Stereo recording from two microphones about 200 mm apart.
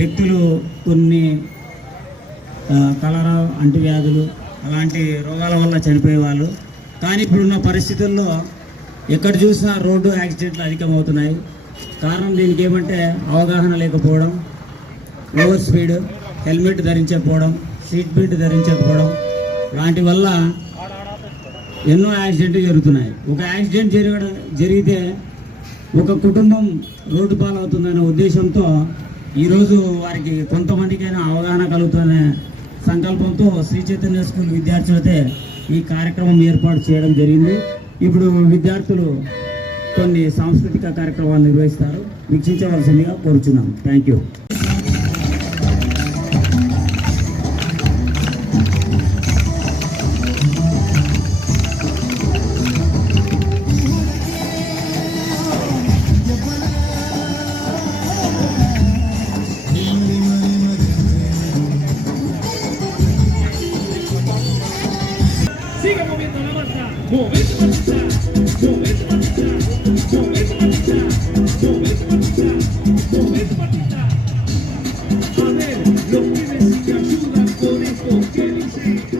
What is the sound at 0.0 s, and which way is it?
A man's voice, 55° right (ahead or behind).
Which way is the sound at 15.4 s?
60° right (ahead or behind).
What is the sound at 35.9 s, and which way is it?
Speech, 45° right (ahead or behind).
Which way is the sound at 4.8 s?
60° right (ahead or behind).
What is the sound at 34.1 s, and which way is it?
A man's voice, 60° right (ahead or behind).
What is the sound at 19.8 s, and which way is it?
A man's voice, 60° right (ahead or behind).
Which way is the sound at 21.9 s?
60° right (ahead or behind).